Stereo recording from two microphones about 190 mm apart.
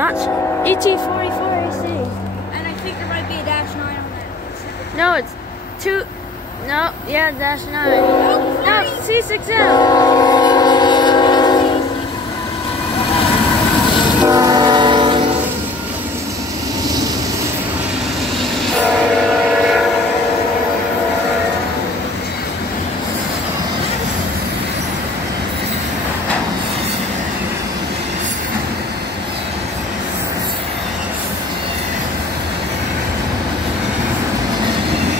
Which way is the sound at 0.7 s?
15° left (ahead or behind).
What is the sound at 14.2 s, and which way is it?
Train, 20° right (ahead or behind).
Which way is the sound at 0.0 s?
5° right (ahead or behind).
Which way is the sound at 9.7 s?
20° left (ahead or behind).